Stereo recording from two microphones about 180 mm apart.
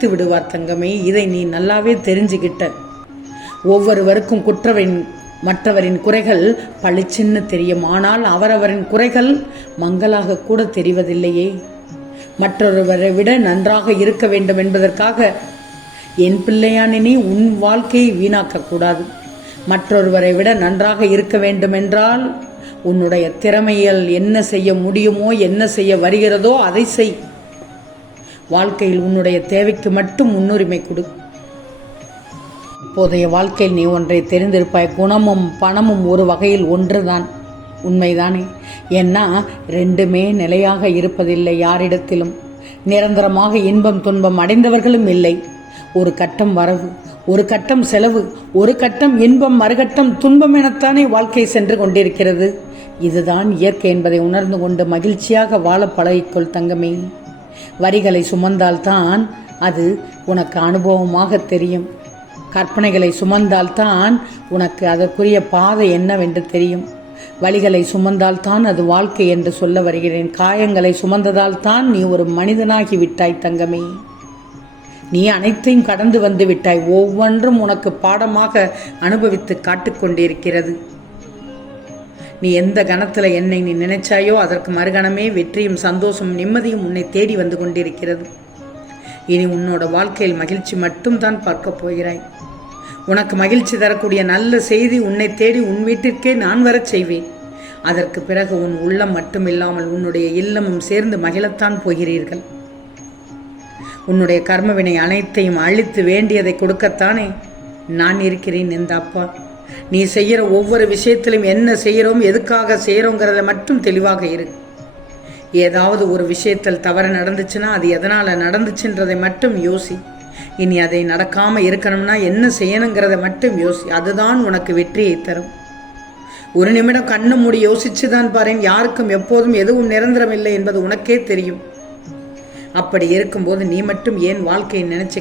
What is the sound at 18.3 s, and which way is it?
Speech, 85° right.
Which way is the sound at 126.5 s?
80° right.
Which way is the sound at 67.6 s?
45° right (ahead or behind).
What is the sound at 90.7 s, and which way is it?
Speech, 70° right (ahead or behind).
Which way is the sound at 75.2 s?
50° right (ahead or behind).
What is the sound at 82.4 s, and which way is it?
A woman's voice, 75° right (ahead or behind).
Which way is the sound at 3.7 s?
35° right (ahead or behind).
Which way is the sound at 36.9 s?
45° right (ahead or behind).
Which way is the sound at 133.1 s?
90° right.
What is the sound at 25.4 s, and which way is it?
A woman's voice, 40° right (ahead or behind).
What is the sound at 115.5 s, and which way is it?
A man's voice, 80° right.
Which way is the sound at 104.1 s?
75° right (ahead or behind).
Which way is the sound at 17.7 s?
75° right (ahead or behind).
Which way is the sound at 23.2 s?
75° right (ahead or behind).